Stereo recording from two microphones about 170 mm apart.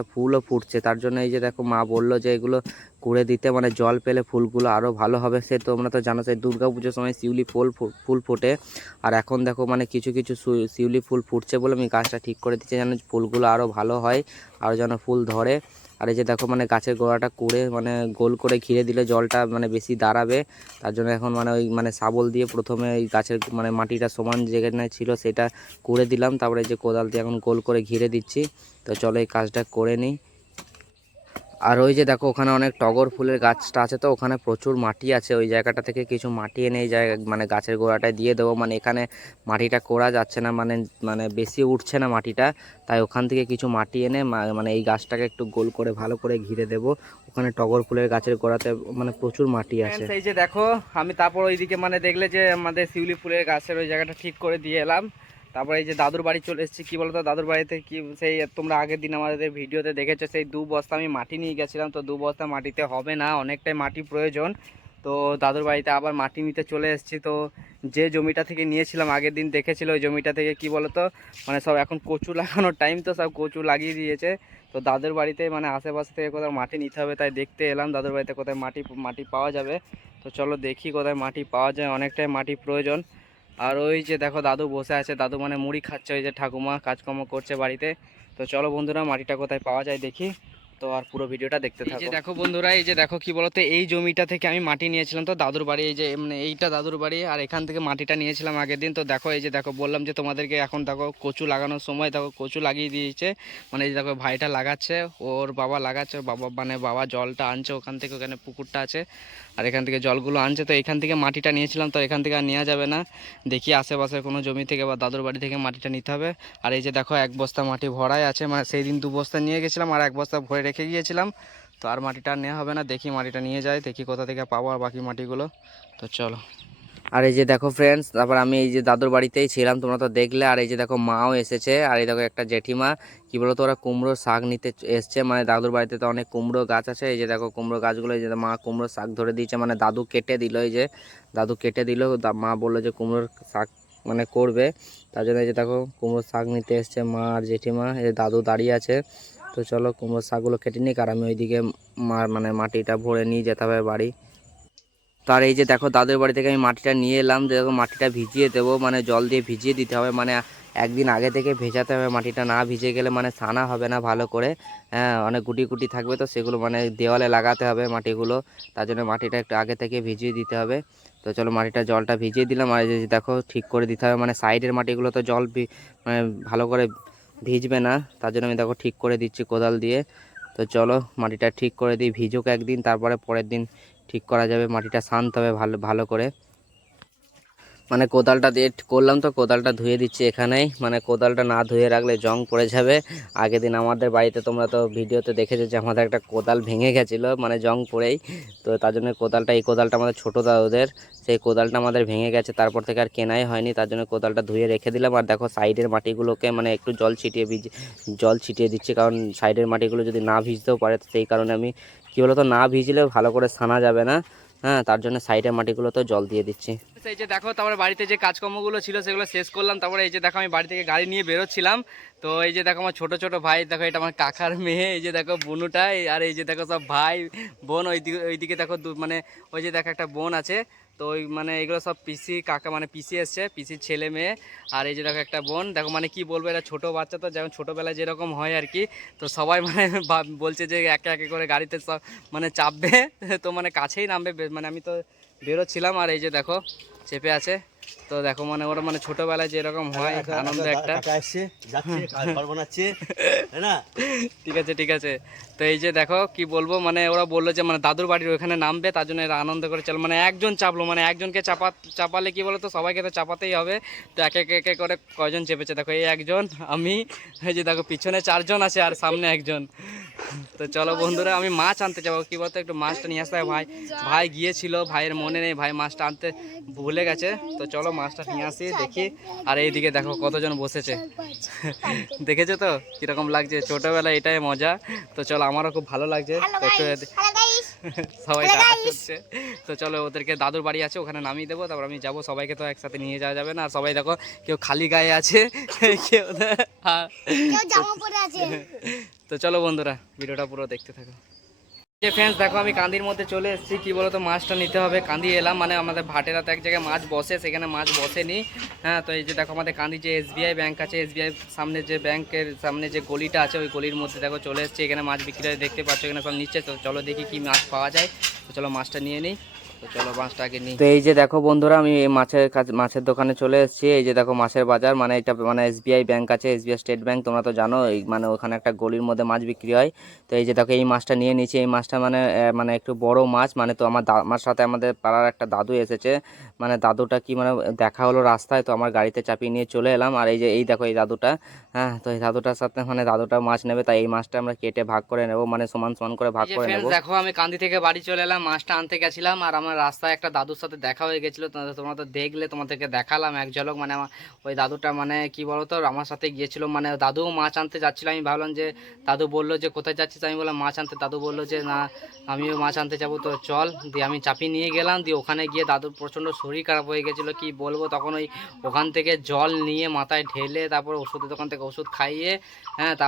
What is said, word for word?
ফুলও ফুটছে, তার জন্য এই যে দেখো মা বললো যে এগুলো করে দিতে, মানে জল পেলে ফুলগুলো আরও ভালো হবে। সে তোমরা তো জানো সেই দুর্গা পুজোর সময় শিউলি ফুল ফুল ফোটে, আর এখন দেখো মানে কিছু কিছু শিউলি ফুল ফুটছে বলে আমি গাছটা ঠিক করে দিচ্ছি যেন ফুলগুলো আরও ভালো হয়, আরও যেন ফুল ধরে। আর এই যে দেখো মানে গাছের গোড়াটা করে মানে গোল করে ঘিরে দিলে জলটা মানে বেশি দাঁড়াবে, তার জন্য এখন মানে ওই মানে শাবল দিয়ে প্রথমে এই গাছের মানে মাটিটা সমান যেখানে ছিল সেটা করে দিলাম, তারপরে যে কোদাল দিয়ে এখন গোল করে ঘিরে দিচ্ছি। তো চলো এই কাজটা করে নিই। আর ওই যে দেখো ওখানে অনেক টগর ফুলের গাছটা আছে, তো ওখানে প্রচুর মাটি আছে, ওই জায়গাটা থেকে কিছু মাটি এনে এই জায়গা মানে গাছের গোড়াটায় দিয়ে দেবো। মানে এখানে মাটিটা করা যাচ্ছে না, মানে মানে বেশি উঠছে না মাটিটা, তাই ওখান থেকে কিছু মাটি এনে মানে এই গাছটাকে একটু গোল করে ভালো করে ঘিরে দেবো। ওখানে টগর ফুলের গাছের গোড়াতে মানে প্রচুর মাটি আছে। এই যে দেখো আমি তারপর ওইদিকে মানে দেখলে যে আমাদের শিউলি ফুলের গাছের ওই জায়গাটা ঠিক করে দিয়ে এলাম। তারপরে এই যে দাদুর বাড়ি চলে এসেছি। কী বলতো দাদুর বাড়িতে কি সেই তোমরা আগের দিন আমাদের ভিডিওতে দেখেছো সেই দু বস্তা আমি মাটি নিয়ে গেছিলাম, তো দু বস্তা মাটিতে হবে না, অনেকটাই মাটি প্রয়োজন। তো দাদুর বাড়িতে আবার মাটি নিতে চলে এসেছি। তো যে জমিটা থেকে নিয়েছিলাম আগের দিন দেখেছিল ওই জমিটা থেকে কি বলতো মানে সব এখন কচু লাগানোর টাইম, তো সব কচু লাগিয়ে দিয়েছে। তো দাদুর বাড়িতে মানে আশেপাশে থেকে কোথাও মাটি নিতে হবে, তাই দেখতে এলাম দাদুর বাড়িতে কোথায় মাটি মাটি পাওয়া যাবে। তো চলো দেখি কোথায় মাটি পাওয়া যায়, অনেকটাই মাটি প্রয়োজন। আর ওই যে দেখো দাদু বসে আছে, দাদু মানে মুড়ি খাচ্ছে, ওই যে ঠাকুমা কাজকর্ম করছে বাড়িতে। তো চলো বন্ধুরা মাটিটা কোথায় পাওয়া যায় দেখি। তো আর পুরো ভিডিওটা দেখতে থাকো। এই যে দেখো বন্ধুরা, এই যে দেখো কি বলতো এই জমিটা থেকে আমি মাটি নিয়েছিলাম তো দাদুর বাড়ি, এই যে মানে এইটা দাদুর বাড়ি, আর এখান থেকে মাটিটা নিয়েছিলাম আগের দিন। তো দেখো এই যে দেখো বললাম যে তোমাদেরকে এখন দেখো কচু লাগানোর সময় দেখো কচু লাগিয়ে দিয়েছে, মানে এই যে দেখো ভাইটা লাগাচ্ছে, ওর বাবা লাগাচ্ছে, বাবা মানে বাবা জলটা আনছে ওখান থেকে, ওখানে পুকুরটা আছে আর এখান থেকে জলগুলো আনছে। তো এখান থেকে মাটিটা নিয়েছিলাম, তো এখান থেকে আর নেওয়া যাবে না, দেখি আশেপাশের কোনো জমি থেকে বা দাদুর বাড়ি থেকে মাটিটা নিতে হবে। আর এই যে দেখো এক বস্তা মাটি ভরাই আছে, মানে সেই দিন দু বস্তা নিয়ে গেছিলাম আর এক বস্তা ভরে রেখে গিয়েছিলাম। তো আর মাটিটা নেওয়া হবে না, দেখি মাটিটা নিয়ে যায়, দেখি কোথা থেকে পাবো আর বাকি মাটিগুলো। তো চলো। আর এই যে দেখো ফ্রেন্ডস, তারপর আমি এই যে দাদুর বাড়িতেই ছিলাম, তোমরা তো দেখলে। আর এই যে দেখো মাও এসেছে, আর এই দেখো একটা জেঠিমা কি বলো তো ওরা কুমড়ো শাক নিতে এসছে, মানে দাদুর বাড়িতে তো অনেক কুমড়ো গাছ আছে। এই যে দেখো কুমড়ো গাছগুলো, এই যে মা কুমড়ো শাক ধরে দিয়েছে, মানে দাদু কেটে দিল, এই যে দাদু কেটে দিল, মা বললো যে কুমড়োর শাক মানে করবে, তার জন্য এই যে দেখো কুমড়ো শাক নিতে এসছে মা আর জেঠিমা, এই যে দাদু দাঁড়িয়ে আছে। তো চলো কুমড়ো শাকগুলো কেটে নিই, আর আমি ওইদিকে মার মানে মাটিটা ভরে নিয়ে যেতে হবে বাড়ি। তার এই যে দেখো দাদুর বাড়ি থেকে আমি মাটিটা নিয়ে এলাম, দেখো মাটিটা ভিজিয়ে দেবো, মানে জল দিয়ে ভিজিয়ে দিতে হবে, মানে একদিন আগে থেকে ভেজাতে হবে, মাটিটা না ভিজে গেলে মানে ছানা হবে না ভালো করে, হ্যাঁ অনেক গুটি গুটি থাকবে, তো সেগুলো মানে দেওয়ালে লাগাতে হবে মাটিগুলো, তার জন্য মাটিটা একটু আগে থেকে ভিজিয়ে দিতে হবে। তো চলো মাটিটা জলটা ভিজিয়ে দিলাম, আর এই যে দেখো ঠিক করে দিতে হবে, মানে সাইডের মাটিগুলো তো জল মানে ভালো করে ভিজবে না, তার জন্য আমি দেখো ঠিক করে দিচ্ছি কোদাল দিয়ে। তো চলো মাটিটা ঠিক করে দিই, ভিজুক একদিন, তারপরে পরের দিন ঠিক করা যাবে, মাটিটা শান্ত হবে ভালো ভালো করে। মানে কোদালটা দিয়ে করলাম তো কোদালটা ধুয়ে দিচ্ছি এখানেই। মানে কোদালটা না ধুয়ে রাখলে জং পড়ে যাবে। আগের দিন আমাদের বাড়িতে তোমরা তো ভিডিওতে দেখেছো যে আমাদের একটা কোদাল ভেঙে গেছিলো মানে জং পড়েই। তো তার জন্য কোদালটা এই কোদালটা আমাদের ছোটো দাদুদের, সেই কোদালটা আমাদের ভেঙে গেছে, তারপর থেকে আর কেনাই হয়নি। তার জন্য কোদালটা ধুয়ে রেখে দিলাম। আর দেখো সাইডের মাটিগুলোকে মানে একটু জল ছিটিয়ে ভিজ জল ছিটিয়ে দিচ্ছি, কারণ সাইডের মাটিগুলো যদি না ভিজতেও পারে সেই কারণে আমি কী বলতো না ভিজলেও ভালো করে সানা যাবে না, হ্যাঁ, তার জন্য সাইডের মাটিগুলোতেও জল দিয়ে দিচ্ছি। এই যে দেখো তারপরে বাড়িতে যে কাজকর্মগুলো ছিল সেগুলো শেষ করলাম। তারপরে এই যে দেখো আমি বাড়ি থেকে গাড়ি নিয়ে বেরোচ্ছিলাম। তো এই যে দেখো আমার ছোটো ছোটো ভাই, দেখো এটা আমার কাকার মেয়ে, এই যে দেখো বুনুটাই, আর এই যে দেখো সব ভাই বোন, ওইদিকে ওইদিকে দেখো মানে ওই যে দেখো একটা বোন আছে। তো ওই মানে এগুলো সব পিসি কাকা মানে পিসি এসছে, পিসির ছেলে মেয়ে। আর এই যে দেখো একটা বোন, দেখো মানে কি বলবো এটা ছোটো বাচ্চা তো যেমন ছোটোবেলায় যেরকম হয় আর কি। তো সবাই মানে বলছে যে একে একে করে গাড়িতে সব মানে চাপবে, তো মানে কাছেই নামবে, মানে আমি তো বেরোচ্ছিলাম। আর এই যে দেখো চেপে আছে। তো দেখো মানে ওরা মানে ছোটবেলায় যেরকম হয় আনন্দ একটা, ঠিক আছে ঠিক আছে। তো এই যে দেখো কি বলবো, মানে ওরা বললো যে মানে দাদুর বাড়ির ওখানে নামবে, তার জন্য এরা আনন্দ করে চলো। মানে একজন চাপলো, মানে একজনকে চাপা চাপালে কি বলো তো সবাইকে তো চাপাতেই হবে। তো এক এক এক করে কয়জন চেপেছে দেখো, এই একজন, আমি, এই যে দেখো পিছনে চারজন আছে আর সামনে একজন। তো চলো বন্ধুরা আমি মাছ আনতে যাবো, কি বলতো একটু মাছটা নিয়ে আসতে হবে। ভাই ভাই গিয়েছিল, ভাইয়ের মনে নেই, ভাই মাছটা আনতে ভুলে গেছে। তো চলো মাছটা নিয়ে আসি দেখি। আর এইদিকে দেখো কতজন বসেছে, দেখেছো তো কিরকম লাগছে, ছোটবেলায় এটাই মজা। তো চলো আমারও খুব ভালো লাগছে। তো একটু সবাই করছে। তো চলো ওদেরকে দাদুর বাড়ি আছে ওখানে নামিয়ে দেবো, তারপর আমি যাবো। সবাইকে তো একসাথে নিয়ে যাওয়া যাবে না। আর সবাই দেখো কেউ খালি গায়ে আছে, কেউ তো চলো বন্ধুরা ভিডিওটা পুরো দেখতে থাকো। যে ফ্রেন্ডস দেখো আমি কান্দির মধ্যে চলে এসেছি, কি বলতো মাছটা নিতে হবে। কান্দি এলাম, মানে আমাদের ভাটেরাতে এক জায়গায় মাছ বসে, সেখানে মাছ বসেনি, হ্যাঁ। তো এই যে দেখো আমাদের কান্দি যে এসবিআই ব্যাংক আছে, এসবিআই সামনে যে ব্যাংকের সামনে যে গলিটা আছে ওই গলির মধ্যে দেখো চলে এসেছি। এখানে মাছ বিক্রি দেখতে পাচ্ছ, এখানে সব নিচ্ছে। তো চলো দেখি কি মাছ পাওয়া যায়। তো চলো মাছটা নিয়ে নিই। তো চলো মাছটা আগে নিই। তো এই যে দেখো বন্ধুরা আমি এই মাছের কাজ মাছের দোকানে চলে এসেছি। এই যে দেখো মাছের বাজার, মানে এটা মানে এসবিআই ব্যাংক আছে, এসবিআই স্টেট ব্যাংক, তোমরা তো জানো। এই মানে ওখানে একটা গলির মধ্যে মাছ বিক্রি হয়। তো এই যে দেখো এই মাছটা নিয়ে নিয়েছি। এই মাছটা মানে মানে একটু বড় মাছ, মানে তো আমার আমার সাথে আমাদের পাড়ার একটা দাদু এসেছে, মানে দাদুটা কি মানে দেখা হলো রাস্তায়, তো আমার গাড়িতে চাপিয়ে নিয়ে চলে এলাম। আর এই যে এই দেখো এই দাদুটা, হ্যাঁ। তো এই দাদুটার সাথে মানে দাদুটা মাছ নেবে, তাই এই মাছটা আমরা কেটে ভাগ করে নেবো, মানে সমান সমান করে ভাগ করে নেবো। দেখো আমি কান্দি থেকে বাড়ি চলে এলাম, মাছটা আনতে গেছিলাম। আর আমার রাস্তায় একটা দাদুর সাথে দেখা হয়ে গেছিলো, তোমরা তো দেখলে, তোমাদেরকে দেখালাম এক ঝলক। মানে আমার ওই দাদুটা মানে কি বলতো আমার সাথে গিয়েছিল, মানে দাদু মাছ আনতে যাচ্ছিল। আমি ভাবলাম যে দাদু বললো যে কোথায় যাচ্ছিস, আমি বললাম মাছ আনতে। দাদু বললো যে না আমিও মাছ আনতে যাবো, তো চল। দিয়ে আমি চাপিয়ে নিয়ে গেলাম। দিয়ে ওখানে গিয়ে দাদুর প্রচণ্ড শরীর খারাপ হয়ে গেছিলো, কি বলবো। তখন ওই ওখান থেকে জল নিয়ে মাথায় ঢেলে, তারপর ওষুধের দোকান থেকে ওষুধ খাইয়ে, হ্যাঁ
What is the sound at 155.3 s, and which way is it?
Speech, 10° right (ahead or behind).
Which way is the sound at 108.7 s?
5° left (ahead or behind).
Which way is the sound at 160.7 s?
15° right (ahead or behind).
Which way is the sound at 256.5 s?
5° left (ahead or behind).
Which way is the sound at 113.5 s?
5° left (ahead or behind).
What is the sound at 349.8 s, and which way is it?
Speech, centre (ahead or behind).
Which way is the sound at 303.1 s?
Centre (ahead or behind).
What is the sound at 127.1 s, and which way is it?
Speech, 10° right (ahead or behind).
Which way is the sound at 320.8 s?
15° right (ahead or behind).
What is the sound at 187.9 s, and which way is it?
Speech, 10° right (ahead or behind).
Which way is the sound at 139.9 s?
5° right (ahead or behind).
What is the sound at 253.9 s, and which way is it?
Speech, 10° left (ahead or behind).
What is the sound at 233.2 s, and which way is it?
Speech, 10° left (ahead or behind).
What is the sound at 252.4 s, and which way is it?
A man's voice, 25° right (ahead or behind).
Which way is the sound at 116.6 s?
5° left (ahead or behind).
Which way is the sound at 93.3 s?
10° left (ahead or behind).